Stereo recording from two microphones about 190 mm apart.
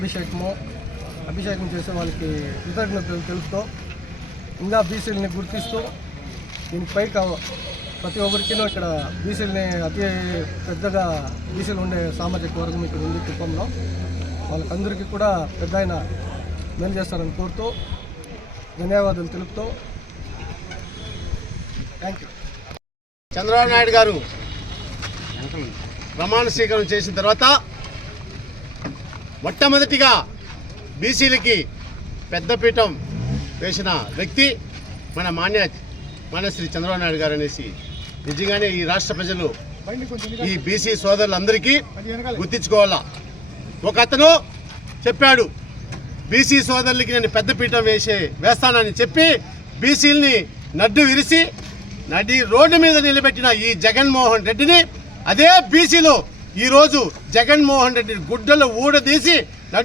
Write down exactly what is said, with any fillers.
అభిషేకము అభిషేకం చేసే వాళ్ళకి కృతజ్ఞతలు తెలుపుతూ ఇంకా బీసీలని గుర్తిస్తూ దీనికి పై కావ ప్రతి ఒక్కరికి ఇక్కడ బీసీలని అతి పెద్దగా బీసీలు ఉండే సామాజిక వర్గం ఇక్కడ ఉంది కుప్పంలో. వాళ్ళకందరికీ కూడా పెద్ద ఆయన మేలు చేస్తారని కోరుతూ ధన్యవాదాలు తెలుపుతూ థ్యాంక్ యూ. చంద్రబాబు నాయుడు గారు ప్రమాణ స్వీకారం చేసిన తర్వాత మొట్టమొదటిగా బీసీలకి పెద్దపీఠం వేసిన వ్యక్తి మన మాన్య మాన్యశ్రీ చంద్రబాబు నాయుడు గారు అనేసి నిజంగానే ఈ రాష్ట్ర ప్రజలు ఈ బీసీ సోదరులందరికీ గుర్తించుకోవాలా. ఒక అతను చెప్పాడు బీసీ సోదరులకి నేను పెద్దపీఠం వేసే వేస్తానని చెప్పి బీసీలని నడ్డు విరిసి నడి రోడ్డు మీద నిలబెట్టిన ఈ జగన్మోహన్ రెడ్డిని అదే బీసీలో ఈరోజు జగన్మోహన్ రెడ్డి గుడ్డలు ఊడదీసి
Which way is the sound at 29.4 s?
15° left (ahead or behind).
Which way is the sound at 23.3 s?
15° left (ahead or behind).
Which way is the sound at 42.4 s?
10° left (ahead or behind).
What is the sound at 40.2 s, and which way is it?
A man's voice, 15° left (ahead or behind).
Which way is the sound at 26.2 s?
15° left (ahead or behind).